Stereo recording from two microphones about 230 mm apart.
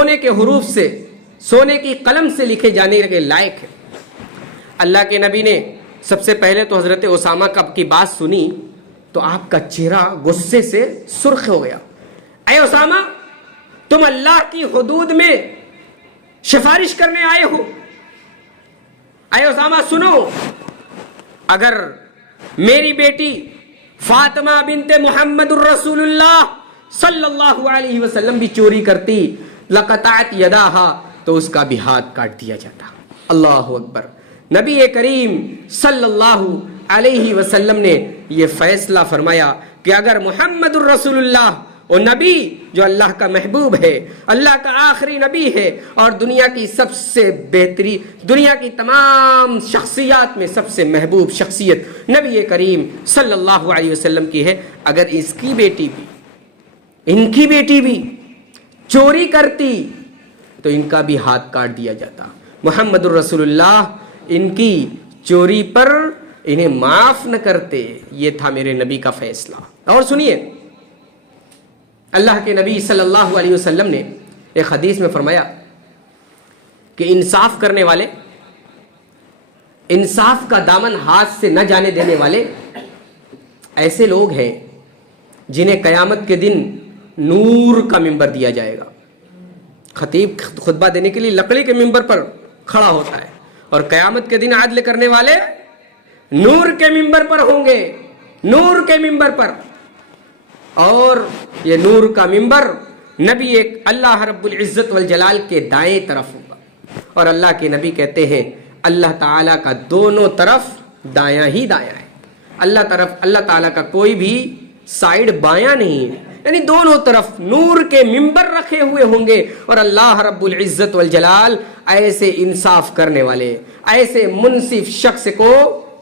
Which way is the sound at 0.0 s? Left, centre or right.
Right.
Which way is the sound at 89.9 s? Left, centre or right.
Right.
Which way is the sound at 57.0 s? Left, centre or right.
Right.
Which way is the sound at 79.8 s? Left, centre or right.
Right.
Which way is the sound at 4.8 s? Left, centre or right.
Right.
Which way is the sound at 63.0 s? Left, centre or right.
Right.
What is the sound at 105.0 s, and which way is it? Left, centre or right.
A woman's voice, right.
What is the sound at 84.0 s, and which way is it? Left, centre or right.
Speech, right.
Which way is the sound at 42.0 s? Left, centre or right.
Right.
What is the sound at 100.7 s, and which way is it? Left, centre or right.
Speech, right.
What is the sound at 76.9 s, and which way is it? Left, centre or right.
A man's voice, right.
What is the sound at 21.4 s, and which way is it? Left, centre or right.
A man's voice, right.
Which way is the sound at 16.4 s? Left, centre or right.
Right.